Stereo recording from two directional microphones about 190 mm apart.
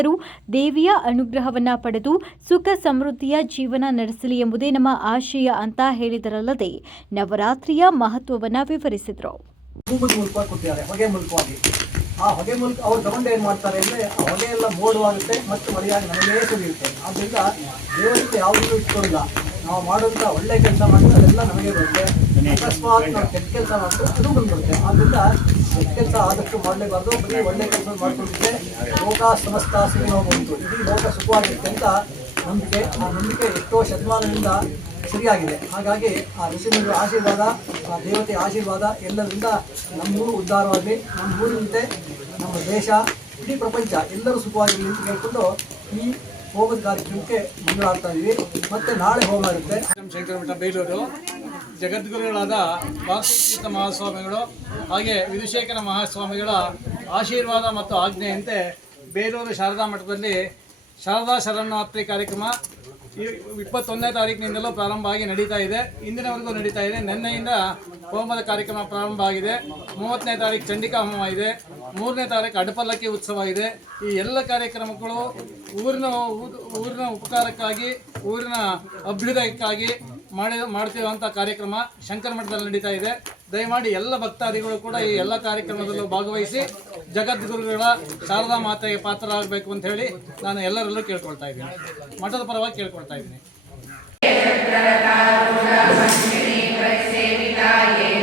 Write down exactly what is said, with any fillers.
ದೇವಿಯ ಅನುಗ್ರಹವನ್ನ ಪಡೆದು ಸುಖ ಸಮೃದ್ಧಿಯ ಜೀವನ ನಡೆಸಲಿ ಎಂಬುದೇ ನಮ್ಮ ಆಶಯ ಅಂತ ಹೇಳಿದರಲ್ಲದೆ ನವರಾತ್ರಿಯ ಮಹತ್ವವನ್ನ ವಿವರಿಸಿದರು. ಹೊಗೆ ಮೂಲಕವಾಗಿ ಆ ಹೊಗೆ ಮೂಲಕ ಅವ್ರು ತಗೊಂಡು ಏನು ಮಾಡ್ತಾರೆ ಅಂದರೆ ಆ ಹೊಗೆ ಎಲ್ಲ ಮೋಡವಾಗುತ್ತೆ ಮತ್ತು ಮಳೆಯಾಗಿ ನಮಗೆ ಸುರಿಯುತ್ತೆ. ಆದ್ದರಿಂದ ದೇವರಿಗೆ ಯಾವುದೂ ಇಟ್ಕೊಳ್ಳಿಲ್ಲ. ನಾವು ಮಾಡೋಂಥ ಒಳ್ಳೆ ಕೆಲಸ ಮಾಡಿದ್ರೆ ಅದೆಲ್ಲ ನಮಗೆ ಬರುತ್ತೆ. ಅಕಸ್ಮಾತ್ ನಾವು ಕೆಟ್ಟ ಕೆಲಸ ಮಾಡಿದ್ರೆ ಅದು ಬಂದ್ಬಿಡುತ್ತೆ. ಆದ್ದರಿಂದ ಕೆಟ್ಟ ಕೆಲಸ ಆದಷ್ಟು ಮಾಡಲೇಬಾರ್ದು. ಬರೀ ಒಳ್ಳೆ ಕೆಲಸ ಮಾಡ್ಕೊಂಡಿದ್ರೆ ಲೋಕ ಸಮಸ್ತ ಸುಖಿನೋ ಬಂತು, ಇಡೀ ಲೋಕ ಸುಖವಾಗಿರುತ್ತೆ ಅಂತ ನಂಬಿಕೆ. ಆ ನಂಬಿಕೆ ಎಷ್ಟೋ ಶತಮಾನದಿಂದ ಸರಿಯಾಗಿದೆ. ಹಾಗಾಗಿ ಆ ಋಷಿಮುನಿಗಳ ಆಶೀರ್ವಾದ, ಆ ದೇವತೆಯ ಆಶೀರ್ವಾದ ಎಲ್ಲರಿಂದ ನಮ್ಮೂರು ಉದ್ಧಾರವಾಗಲಿ, ನಮ್ಮ ಊರಿನಂತೆ ನಮ್ಮ ದೇಶ, ಇಡೀ ಪ್ರಪಂಚ ಎಲ್ಲರೂ ಸುಖವಾಗಿರಲಿ ಅಂತ ಕೇಳಿಕೊಂಡು ಈ ಹೋಮದ ಕಾರ್ಯಕ್ರಮಕ್ಕೆ ಮುಂದಾಡ್ತಾ ಇದ್ದೀವಿ. ಮತ್ತು ನಾಳೆ ಹೋಮ ಇರುತ್ತೆ. ಶಂಕರಮಠ ಬೇಲೂರು ಜಗದ್ಗುರುಗಳಾದ ಭಾಗವತ ಮಹಾಸ್ವಾಮಿಗಳು ಹಾಗೆ ವಿಧುಶೇಖರ ಮಹಾಸ್ವಾಮಿಗಳ ಆಶೀರ್ವಾದ ಮತ್ತು ಆಜ್ಞೆಯಂತೆ ಬೇಲೂರು ಶಾರದಾ ಮಠದಲ್ಲಿ ಶಾರದಾ ಶರನ್ನವರಾತ್ರಿ ಕಾರ್ಯಕ್ರಮ ಇಪ್ಪತ್ತೊಂದನೇ ತಾರೀಕಿನಿಂದಲೂ ಪ್ರಾರಂಭ ಆಗಿ ನಡೀತಾ ಇದೆ. ಇಂದಿನವರೆಗೂ ನಡೀತಾ ಇದೆ. ನಿನ್ನೆಯಿಂದ ಹೋಮದ ಕಾರ್ಯಕ್ರಮ ಪ್ರಾರಂಭ ಆಗಿದೆ. ಮೂವತ್ತನೇ ತಾರೀಕು ಚಂಡಿಕಾ ಹೋಮ ಇದೆ. ಮೂರನೇ ತಾರೀಕು ಅಡಪಲ್ಲಕ್ಕಿ ಉತ್ಸವ ಇದೆ. ಈ ಎಲ್ಲ ಕಾರ್ಯಕ್ರಮಗಳು ಊರಿನ ಊರಿನ ಉಪಕಾರಕ್ಕಾಗಿ, ಊರಿನ ಅಭ್ಯುದಯಕ್ಕಾಗಿ ಮಾಡಿ ಮಾಡ್ತಿರುವಂಥ ಕಾರ್ಯಕ್ರಮ ಶಂಕರ ಮಠದಲ್ಲಿ ನಡೀತಾ ಇದೆ. ದಯಮಾಡಿ ಎಲ್ಲ ಭಕ್ತಾದಿಗಳು ಕೂಡ ಈ ಎಲ್ಲ ಕಾರ್ಯಕ್ರಮದಲ್ಲೂ ಭಾಗವಹಿಸಿ ಜಗದ್ಗುರುಗಳ ಶಾರದಾ ಮಾತೆಗೆ ಪಾತ್ರರಾಗಬೇಕು ಅಂತ ಹೇಳಿ ನಾನು ಎಲ್ಲರಲ್ಲೂ ಕೇಳ್ಕೊಳ್ತಾ ಇದ್ದೀನಿ. ಮಠದ ಪರವಾಗಿ ಕೇಳ್ಕೊಳ್ತಾ ಇದ್ದೀನಿ.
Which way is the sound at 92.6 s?
30° left (ahead or behind).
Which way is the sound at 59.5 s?
20° left (ahead or behind).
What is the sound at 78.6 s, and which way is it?
Speech, 25° left (ahead or behind).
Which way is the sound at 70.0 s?
Centre (ahead or behind).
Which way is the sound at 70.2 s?
25° left (ahead or behind).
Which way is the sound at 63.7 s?
25° left (ahead or behind).